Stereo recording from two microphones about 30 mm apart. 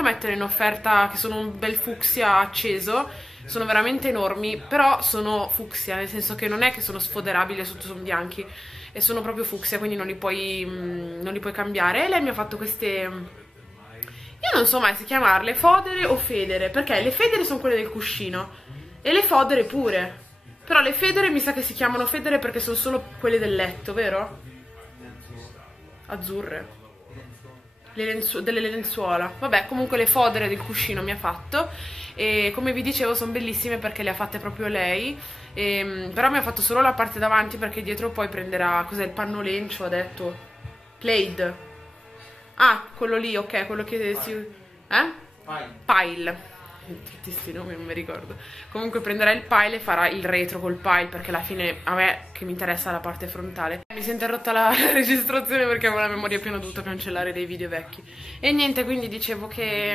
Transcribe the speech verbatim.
mettere in offerta, che sono un bel fucsia acceso, sono veramente enormi, però sono fucsia, nel senso che non è che sono sfoderabili, sotto sono bianchi e sono proprio fucsia, quindi non li puoi, mh, non li puoi cambiare. E lei mi ha fatto queste, io non so mai se chiamarle fodere o federe, perché le federe sono quelle del cuscino e le fodere pure, però le federe mi sa che si chiamano federe perché sono solo quelle del letto, vero? Azzurre, le lenzu delle lenzuola, vabbè, comunque le fodere del cuscino mi ha fatto, e come vi dicevo sono bellissime perché le ha fatte proprio lei, e, però mi ha fatto solo la parte davanti perché dietro poi prenderà, cos'è, il panno lencio, ha detto plaid, ah, quello lì, ok, quello che si, eh? Pile, tutti questi nomi non mi ricordo, comunque prenderà il pile e farà il retro col pile, perché alla fine a me che mi interessa la parte frontale. Mi si è interrotta la, la registrazione perché avevo la memoria piena, ho dovuto cancellare dei video vecchi e niente, quindi dicevo che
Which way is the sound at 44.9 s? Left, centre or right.
Left.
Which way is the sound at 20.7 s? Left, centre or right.
Centre.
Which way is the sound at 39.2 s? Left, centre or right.
Centre.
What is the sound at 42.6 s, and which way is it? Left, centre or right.
Speech, left.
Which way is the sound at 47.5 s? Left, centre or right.
Centre.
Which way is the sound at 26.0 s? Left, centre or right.
Centre.